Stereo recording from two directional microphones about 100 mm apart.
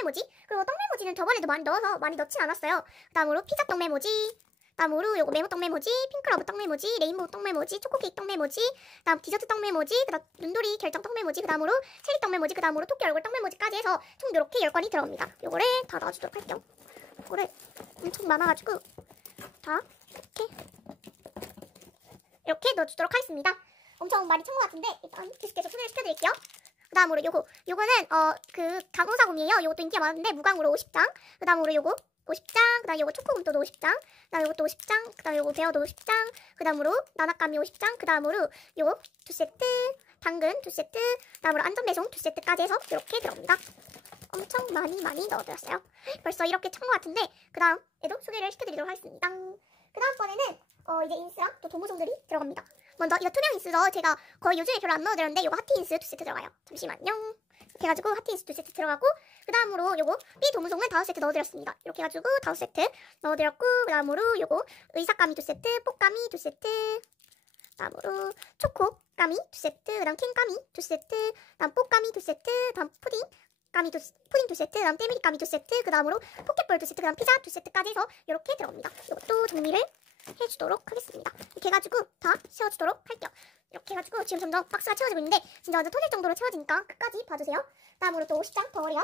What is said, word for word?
메모지, 그리고 떡 메모지는 저번에도 많이 넣어서 많이 넣진 않았어요. 그 다음으로 피자 떡 메모지, 그 다음으로 요거 메모 떡 메모지, 핑크러브 떡 메모지, 레인보우 떡 메모지, 초코케이크 떡 메모지, 그 다음 디저트 떡 메모지, 그 다음 눈돌이 결정 떡 메모지, 그 다음으로 체리 떡 메모지, 그 다음으로 토끼 얼굴 떡 메모지까지 해서 총 요렇게 열 건이 들어옵니다. 요거를 다 넣어주도록 할게요. 요거를 엄청 많아가지고 자 이렇게 이렇게 넣어주도록 하겠습니다. 엄청 많이 찬 것 같은데 일단 계속해서 소개를 시켜드릴게요. 그 다음으로 요거 요거는 어 그 가공사곰이에요. 요것도 인기가 많은데 무광으로 오십 장, 그 다음으로 요거 오십 장, 그 다음 요거 초코금도 오십 장, 그 다음 요것도 오십 장, 그 다음 요거 베어도 오십 장, 그 다음으로 나나까미 오십 장, 그 다음으로 요거 두 세트, 당근 두 세트, 그 다음으로 안전배송 두 세트까지 해서 이렇게 들어옵니다. 엄청 많이 많이 넣어드렸어요. 벌써 이렇게 찬 것 같은데 그 다음에도 소개를 시켜드리도록 하겠습니다. 그 다음번에는 어 이제 인스랑 또 도무송들이 들어갑니다. 먼저 이거 투명 인스죠. 제가 거의 요즘에 별로 안 넣어드렸는데 요거 하트 인스 두 세트 들어가요. 잠시만요. 이렇게 해가지고 하트 인스 두 세트 들어가고 그 다음으로 요거 B 도무송은 다섯 세트 넣어드렸습니다. 이렇게 해가지고 다섯 세트 넣어드렸고 그 다음으로 요거 의사까미 두 세트, 뽀까미 두 세트, 그 다음으로 초코까미 두 세트, 그 다음 캔까미 두 세트, 그 다음 뽀까미 두 세트, 그 다음 푸딩 까미 두, 푸딩 두 세트, 그 다음 때밀이 까미 두 세트, 그 다음으로 포켓볼 두 세트, 그 다음 피자 두 세트까지 해서 이렇게 들어옵니다. 이것도 정리를 해주도록 하겠습니다. 이렇게 해가지고 다 채워주도록 할게요. 이렇게 해가지고 지금 점점 박스가 채워지고 있는데 진짜 완전 터질 정도로 채워지니까 끝까지 봐주세요. 그 다음으로 또 오십 장 덩어리가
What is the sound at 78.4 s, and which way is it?
Speech, 40° left (ahead or behind).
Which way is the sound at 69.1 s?
30° left (ahead or behind).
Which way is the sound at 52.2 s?
10° right (ahead or behind).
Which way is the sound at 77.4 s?
40° left (ahead or behind).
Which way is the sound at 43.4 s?
25° left (ahead or behind).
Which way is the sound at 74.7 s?
25° left (ahead or behind).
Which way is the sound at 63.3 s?
15° left (ahead or behind).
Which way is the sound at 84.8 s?
35° left (ahead or behind).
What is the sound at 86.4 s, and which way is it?
Speech, centre (ahead or behind).